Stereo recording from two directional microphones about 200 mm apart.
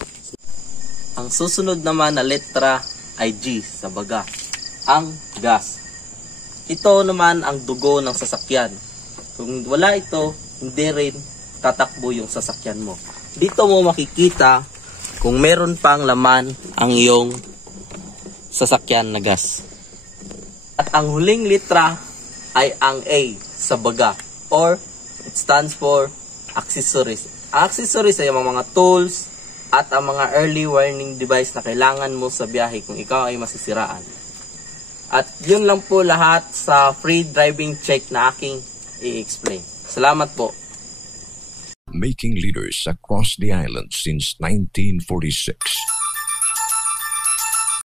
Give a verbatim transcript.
Ang susunod naman na letra ay G sa baga, ang gas. Ito naman ang dugo ng sasakyan. Kung wala ito, hindi rin tatakbo yung sasakyan mo. Dito mo makikita kung meron pang laman ang iyong sasakyan na gas. At ang huling letra ay ang A sa baga, or it stands for accessories. Ang accessories ay ang mga tools at ang mga early warning device na kailangan mo sa biyahe kung ikaw ay masisiraan. At yun lang po lahat sa free driving check na aking i-explain. Salamat po. Making leaders across the island since nineteen forty-six.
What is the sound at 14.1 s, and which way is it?
Speech, 55° left (ahead or behind).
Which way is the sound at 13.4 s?
20° left (ahead or behind).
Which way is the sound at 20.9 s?
5° right (ahead or behind).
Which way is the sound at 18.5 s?
30° right (ahead or behind).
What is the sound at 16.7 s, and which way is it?
Speech, 35° right (ahead or behind).